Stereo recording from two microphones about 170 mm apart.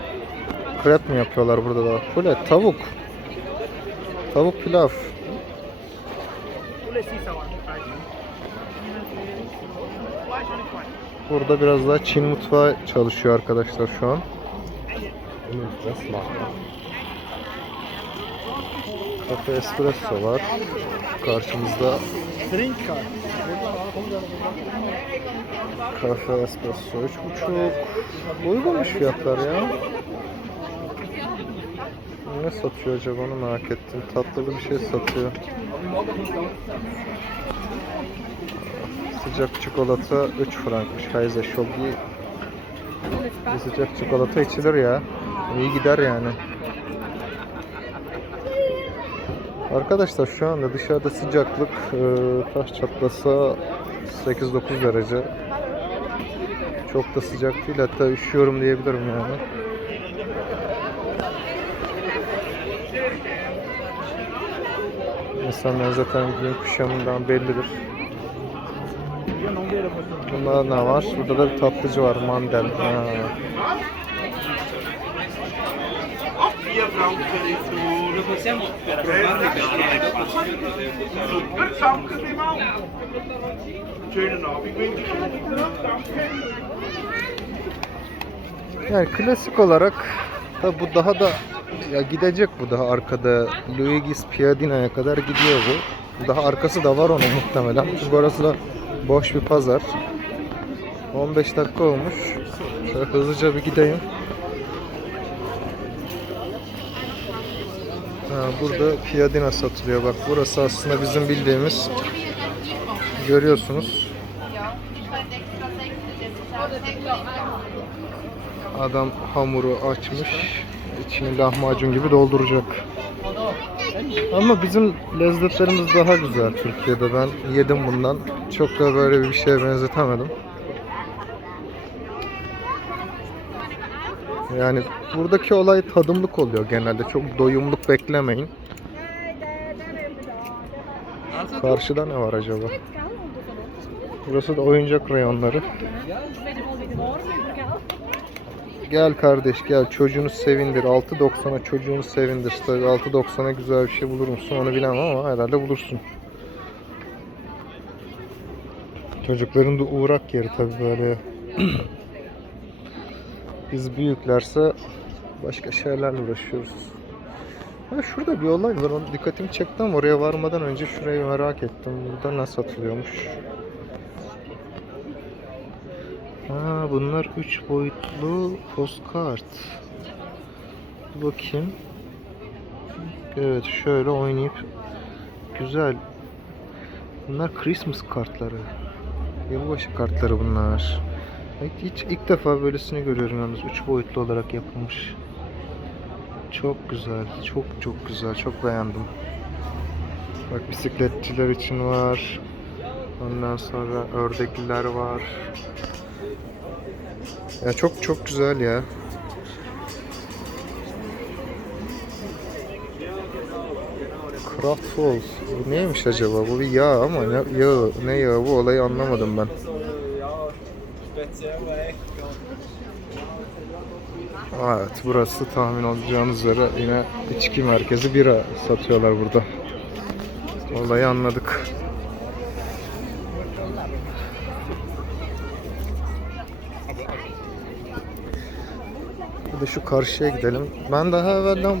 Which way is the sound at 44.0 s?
10° left (ahead or behind).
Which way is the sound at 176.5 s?
30° left (ahead or behind).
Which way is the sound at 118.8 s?
30° left (ahead or behind).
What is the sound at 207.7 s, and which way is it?
Speech, 10° left (ahead or behind).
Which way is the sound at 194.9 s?
45° left (ahead or behind).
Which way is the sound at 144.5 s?
40° left (ahead or behind).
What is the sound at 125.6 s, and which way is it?
Speech, 70° left (ahead or behind).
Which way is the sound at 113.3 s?
20° left (ahead or behind).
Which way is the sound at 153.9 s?
40° left (ahead or behind).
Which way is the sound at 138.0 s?
30° left (ahead or behind).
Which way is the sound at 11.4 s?
30° left (ahead or behind).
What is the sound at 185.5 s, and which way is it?
Speech, 35° left (ahead or behind).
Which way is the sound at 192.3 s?
25° left (ahead or behind).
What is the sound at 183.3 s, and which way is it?
Speech, 35° left (ahead or behind).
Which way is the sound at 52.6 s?
25° left (ahead or behind).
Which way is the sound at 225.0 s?
30° left (ahead or behind).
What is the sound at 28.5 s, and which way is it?
Speech, 10° left (ahead or behind).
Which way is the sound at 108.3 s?
5° left (ahead or behind).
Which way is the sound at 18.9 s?
40° left (ahead or behind).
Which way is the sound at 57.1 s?
15° left (ahead or behind).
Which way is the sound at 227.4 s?
90° left.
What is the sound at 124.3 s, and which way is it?
Speech, 45° left (ahead or behind).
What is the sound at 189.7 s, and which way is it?
Speech, 20° left (ahead or behind).